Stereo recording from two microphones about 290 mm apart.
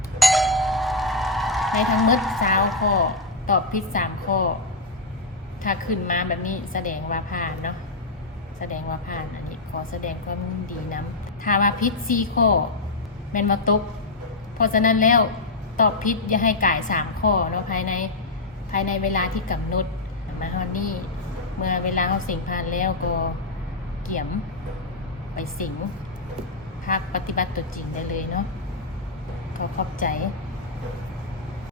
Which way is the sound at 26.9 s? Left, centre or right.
Left.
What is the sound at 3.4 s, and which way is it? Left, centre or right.
A woman's voice, left.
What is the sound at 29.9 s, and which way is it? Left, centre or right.
A woman's voice, left.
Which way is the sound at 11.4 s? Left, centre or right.
Left.